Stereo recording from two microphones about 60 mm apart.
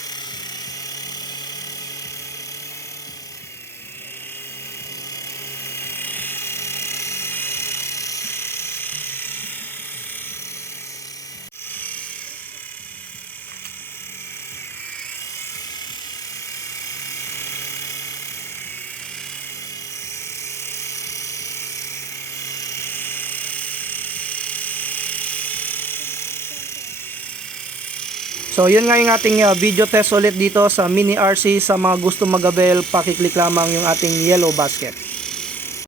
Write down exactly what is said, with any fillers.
So yun nga yung ating uh, video test ulit dito sa Mini R C. Sa mga gusto mag-avail, pakiclick lamang yung ating yellow basket.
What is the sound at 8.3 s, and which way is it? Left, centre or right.
Dental drill, left.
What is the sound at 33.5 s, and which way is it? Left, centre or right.
Speech, left.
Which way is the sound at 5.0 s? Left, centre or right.
Left.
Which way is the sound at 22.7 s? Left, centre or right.
Left.